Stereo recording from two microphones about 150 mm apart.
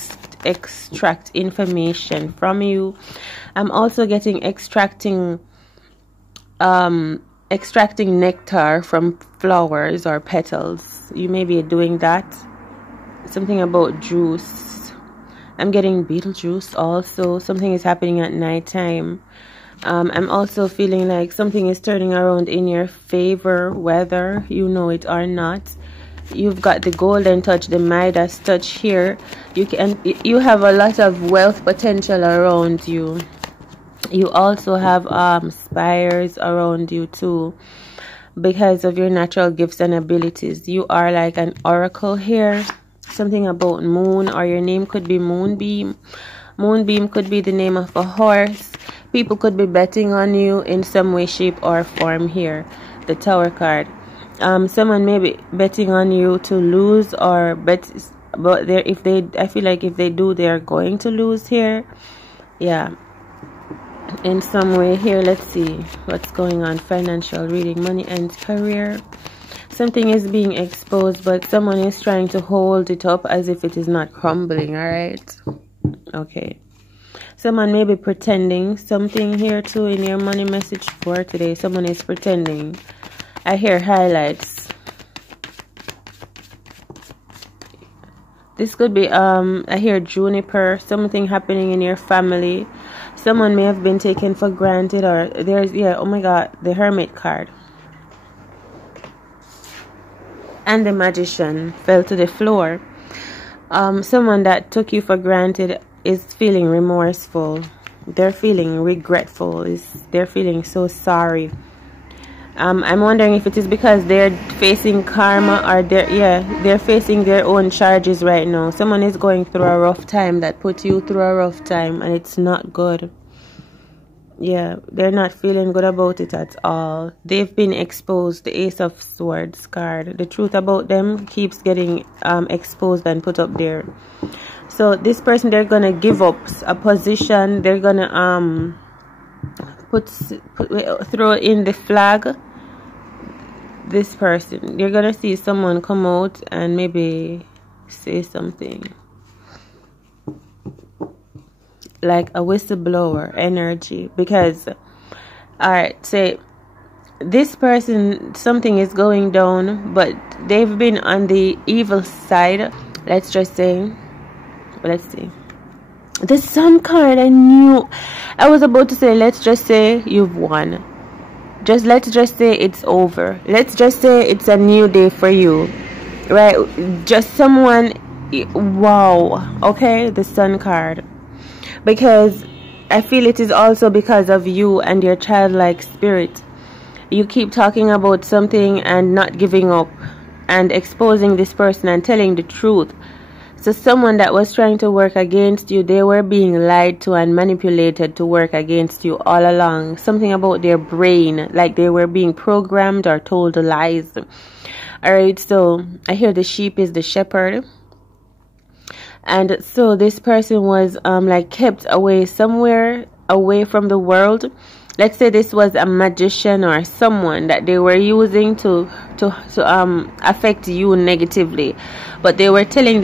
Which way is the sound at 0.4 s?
5° left (ahead or behind).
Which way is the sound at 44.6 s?
5° left (ahead or behind).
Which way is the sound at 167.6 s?
30° left (ahead or behind).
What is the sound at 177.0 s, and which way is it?
A woman's voice, 5° right (ahead or behind).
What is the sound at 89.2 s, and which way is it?
Speech, centre (ahead or behind).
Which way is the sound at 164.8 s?
10° left (ahead or behind).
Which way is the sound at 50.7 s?
Centre (ahead or behind).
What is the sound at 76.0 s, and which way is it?
A woman's voice, 15° left (ahead or behind).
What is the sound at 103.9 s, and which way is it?
Speech, centre (ahead or behind).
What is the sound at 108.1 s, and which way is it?
Speech, 20° left (ahead or behind).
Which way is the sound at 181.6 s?
10° right (ahead or behind).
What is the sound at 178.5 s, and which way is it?
A woman's voice, 10° left (ahead or behind).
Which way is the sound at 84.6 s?
40° left (ahead or behind).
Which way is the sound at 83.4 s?
5° left (ahead or behind).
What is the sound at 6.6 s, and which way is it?
A woman's voice, 5° left (ahead or behind).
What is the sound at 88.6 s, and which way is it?
A woman's voice, 10° left (ahead or behind).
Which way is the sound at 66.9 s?
10° left (ahead or behind).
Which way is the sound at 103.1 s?
20° right (ahead or behind).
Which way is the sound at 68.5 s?
15° left (ahead or behind).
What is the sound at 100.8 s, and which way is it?
A woman's voice, 20° right (ahead or behind).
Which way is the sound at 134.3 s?
15° left (ahead or behind).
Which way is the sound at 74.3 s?
15° right (ahead or behind).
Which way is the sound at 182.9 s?
15° right (ahead or behind).